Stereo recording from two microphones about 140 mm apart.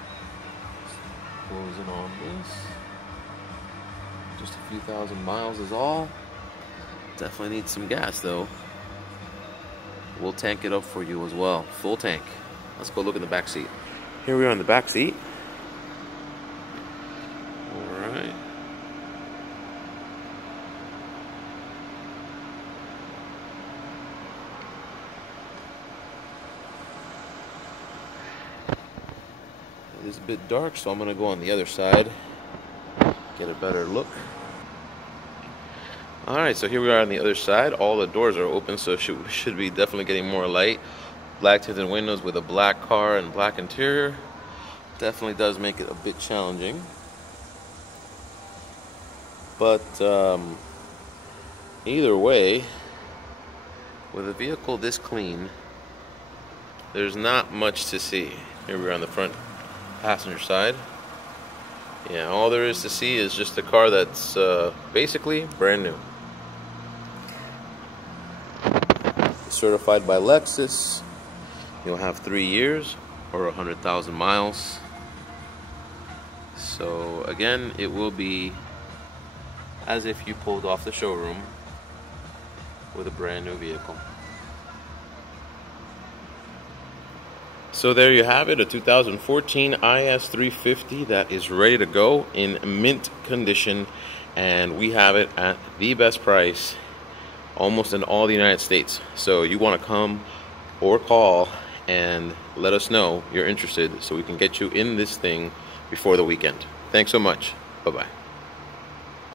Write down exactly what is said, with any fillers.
Closing on this. Just a few thousand miles is all. Definitely need some gas though. We'll tank it up for you as well. Full tank. Let's go look in the back seat. Here we are in the back seat. Alright. It is a bit dark, so I'm going to go on the other side. Get a better look. Alright, so here we are on the other side. All the doors are open, so should, should be definitely getting more light. Black tinted windows with a black car and black interior. Definitely does make it a bit challenging. But um, either way, with a vehicle this clean, there's not much to see. Here we are on the front passenger side. Yeah, all there is to see is just a car that's uh, basically brand new. Certified by Lexus. You'll have three years or a hundred thousand miles. So again, it will be as if you pulled off the showroom with a brand new vehicle. So there you have it, a two thousand fourteen I S three fifty that is ready to go in mint condition, and we have it at the best price almost in all the United States. So you want to come or call and let us know you're interested so we can get you in this thing before the weekend. Thanks so much. Bye-bye.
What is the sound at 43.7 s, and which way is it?
Speech, 5° left (ahead or behind).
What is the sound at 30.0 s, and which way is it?
Speech, 30° left (ahead or behind).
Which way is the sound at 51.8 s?
45° left (ahead or behind).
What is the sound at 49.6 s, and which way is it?
Speech, 45° left (ahead or behind).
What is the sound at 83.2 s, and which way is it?
Speech, 10° right (ahead or behind).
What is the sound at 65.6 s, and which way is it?
Speech, 15° left (ahead or behind).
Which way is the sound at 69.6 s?
30° left (ahead or behind).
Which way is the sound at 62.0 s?
5° right (ahead or behind).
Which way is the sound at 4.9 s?
30° left (ahead or behind).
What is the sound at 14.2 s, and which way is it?
Speech, 15° left (ahead or behind).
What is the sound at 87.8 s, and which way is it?
Speech, 45° left (ahead or behind).